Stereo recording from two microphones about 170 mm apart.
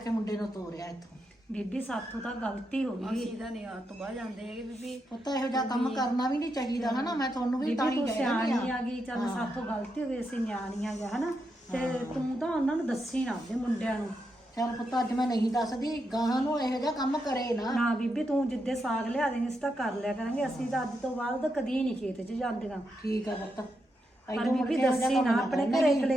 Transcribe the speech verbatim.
ਕਿ ਮੁੰਡੇ ਨੂੰ ਤੋਰਿਆ ਇੱਥੋਂ। ਬੀਬੀ ਸਾਥੋਂ ਤਾਂ ਗਲਤੀ ਹੋ ਗਈ, ਅਸੀਂ ਤਾਂ ਨਹੀਂ ਆ ਤੋਂ ਬਾਹਰ ਜਾਂਦੇ ਹੈਗੇ ਬੀਬੀ। ਪੁੱਤ ਇਹੋ ਜਿਹਾ ਕੰਮ ਕਰਨਾ ਵੀ ਨਹੀਂ ਚਾਹੀਦਾ ਹਨਾ, ਮੈਂ ਤੁਹਾਨੂੰ ਵੀ ਤਾਂ ਹੀ ਕਹਿ ਰਹੀ ਆ। ਆ ਗਈ ਚੱਲ ਸਾਥੋਂ ਗਲਤੀ ਹੋ ਗਈ, ਅਸੀਂ ਨਿਆਣੀ ਆ ਗਿਆ ਹਨਾ, ਤੇ ਤੂੰ ਤਾਂ ਉਹਨਾਂ ਨੂੰ ਦੱਸੀ ਨਾ ਆਪਣੇ ਮੁੰਡਿਆਂ ਨੂੰ। ਚੱਲ ਪੁੱਤ ਅੱਜ ਮੈਂ ਨਹੀਂ ਦੱਸਦੀ, ਗਾਹਾਂ ਨੂੰ ਇਹੋ ਜਿਹਾ ਕੰਮ ਕਰੇ ਨਾ। ਨਾ ਬੀਬੀ ਤੂੰ ਜਿੱਦੇ ਸਾਗ ਲਿਆ ਦੇਂਗੇ ਅਸੀਂ ਤਾਂ ਕਰ ਲਿਆ ਕਰਾਂਗੇ, ਅਸੀਂ ਤਾਂ ਅੱਜ ਤੋਂ ਬਾਅਦ ਤਾਂ ਕਦੀ ਨਹੀਂ ਖੇਤ 'ਚ ਜਾਂਦੀਆਂ। ਠੀਕ ਆ ਪੁੱਤ, ਪਰ ਬੀਬੀ ਦੱਸੀ ਨਾ ਆਪਣੇ ਘਰੇ।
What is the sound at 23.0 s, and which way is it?
A woman's voice, 20° left (ahead or behind).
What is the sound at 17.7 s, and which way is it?
A woman's voice, 5° left (ahead or behind).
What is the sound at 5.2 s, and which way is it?
A woman's voice, 25° left (ahead or behind).